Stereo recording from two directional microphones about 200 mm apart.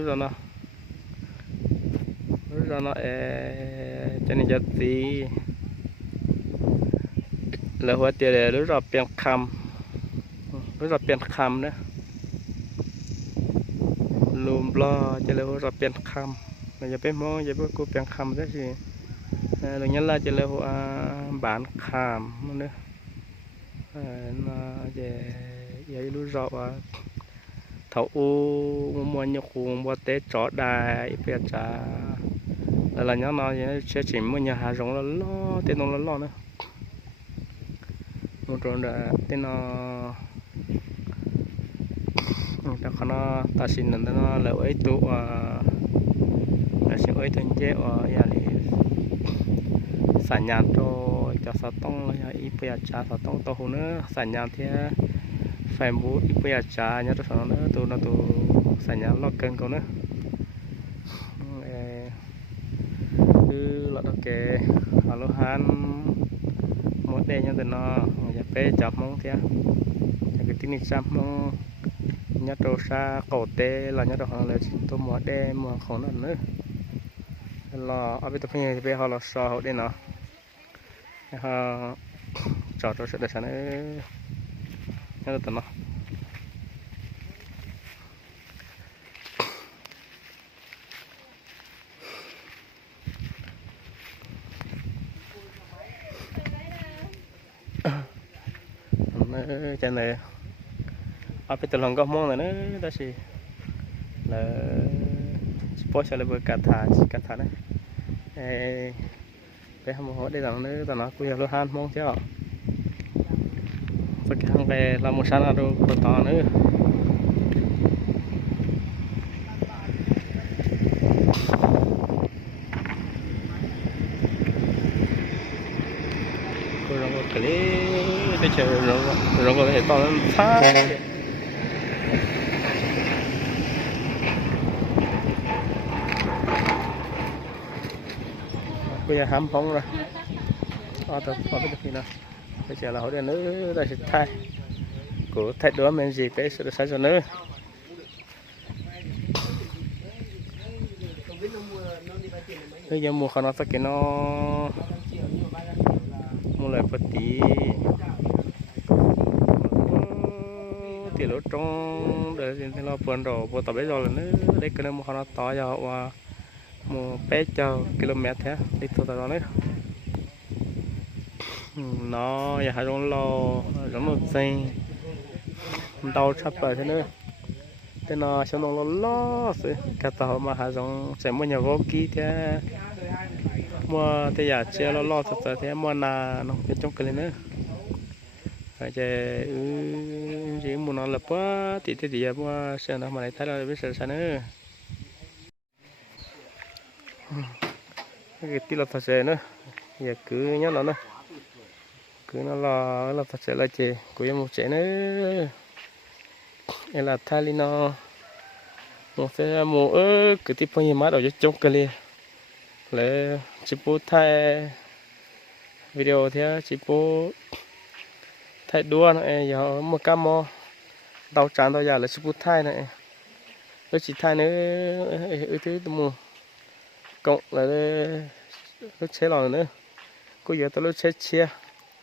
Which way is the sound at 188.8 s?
5° left (ahead or behind).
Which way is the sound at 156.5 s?
10° left (ahead or behind).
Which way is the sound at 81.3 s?
10° left (ahead or behind).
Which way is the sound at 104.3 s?
5° left (ahead or behind).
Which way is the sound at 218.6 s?
25° left (ahead or behind).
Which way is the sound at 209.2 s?
25° left (ahead or behind).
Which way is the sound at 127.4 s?
35° left (ahead or behind).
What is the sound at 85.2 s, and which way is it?
Speech, 10° left (ahead or behind).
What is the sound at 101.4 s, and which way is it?
Speech, 5° left (ahead or behind).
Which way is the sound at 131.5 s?
55° left (ahead or behind).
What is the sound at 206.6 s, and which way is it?
Speech, 25° left (ahead or behind).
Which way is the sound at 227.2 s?
20° left (ahead or behind).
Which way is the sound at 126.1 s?
40° left (ahead or behind).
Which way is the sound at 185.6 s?
10° left (ahead or behind).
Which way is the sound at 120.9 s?
50° left (ahead or behind).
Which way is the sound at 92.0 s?
Centre (ahead or behind).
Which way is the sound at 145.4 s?
15° left (ahead or behind).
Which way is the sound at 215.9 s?
25° left (ahead or behind).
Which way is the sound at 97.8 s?
5° right (ahead or behind).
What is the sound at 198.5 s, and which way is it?
Speech, 10° left (ahead or behind).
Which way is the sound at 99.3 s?
15° left (ahead or behind).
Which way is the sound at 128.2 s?
10° left (ahead or behind).